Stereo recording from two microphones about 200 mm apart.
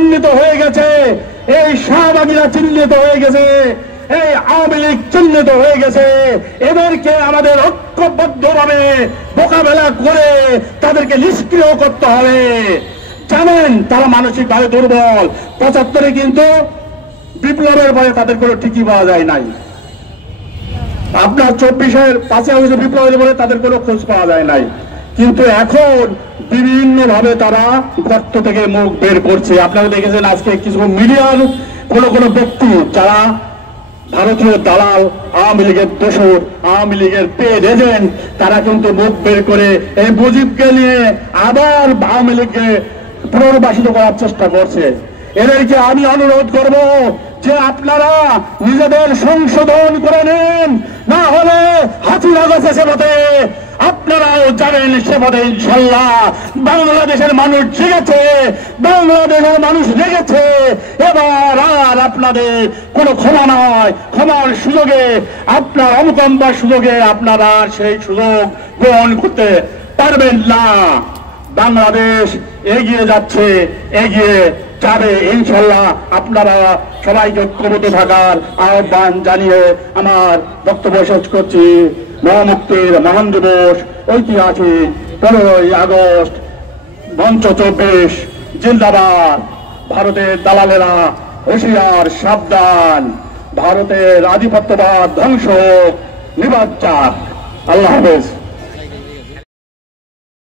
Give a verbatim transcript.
চিহ্নিত হয়ে গেছে, এই শাহবাগীরা চিহ্নিত হয়ে গেছে, এই আওয়ামী লীগ চিহ্নিত হয়ে গেছে। এদেরকে আমাদের ঐক্যবদ্ধভাবে মোকাবেলা করে তাদেরকে নিষ্ক্রিয় করতে হবে। জানেন তারা মানসিকভাবে দুর্বল। পঁচাত্তরে কিন্তু বিপ্লবের ভয়ে তাদের কোনো টিকি পাওয়া যায় নাই। আপনার চব্বিশের পাঁচই আগস্ট বিপ্লবের বলে তাদের কোনো খোঁজ পাওয়া যায় নাই। কিন্তু এখন বিভিন্ন ভাবে তারা গর্ত থেকে মুখ বের করছে। আপনারা দেখেছেন আজকে কিছু মিডিয়ার কোন কোন ব্যক্তি যারা ভারতীয় দালাল, আওয়ামী লীগের দোসর, আওয়ামী লীগের পেড এজেন্ট, তারা কিন্তু মুখ বের করে এই মুজিবকে নিয়ে আবার আওয়ামী লীগকে পুনর্বাসিত করার চেষ্টা করছে। এদেরকে আমি অনুরোধ করব যে আপনারা নিজেদের সংশোধন করে নিন, না হলে হাসিনা গেছে সে পথে, আপনারাও জানেন সে পথে ইনশাল্লাহ বাংলাদেশের মানুষ জেগেছে, বাংলাদেশের মানুষ জেগেছে। এবার আর আপনাদের কোনো ক্ষমা নয়, ক্ষমার সুযোগে আপনার অনুকম্পার সুযোগে আপনারা সেই সুযোগ গ্রহণ করতে পারবেন না। বাংলাদেশ এগিয়ে যাচ্ছে, এগিয়ে যাবে ইনশাল্লাহ। আপনারা সবাইকে ঐক্যবদ্ধ থাকার আহ্বান জানিয়ে আমার বক্তব্য শেষ করছি। মহামুক্তির মহান দিবস ঐতিহাসিক পনেরোই আগস্ট মঞ্চ চব্বিশ জিন্দাবাদ। ভারতের দালালেরা হুঁশিয়ার, সাবধান। ভারতের আধিপত্যবাদ ধ্বংস নিবাদ চাক। আল্লাহ হাফেজ।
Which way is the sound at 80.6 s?
50° right (ahead or behind).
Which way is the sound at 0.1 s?
50° right (ahead or behind).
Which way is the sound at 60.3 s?
45° right (ahead or behind).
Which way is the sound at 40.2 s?
50° right (ahead or behind).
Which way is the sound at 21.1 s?
50° right (ahead or behind).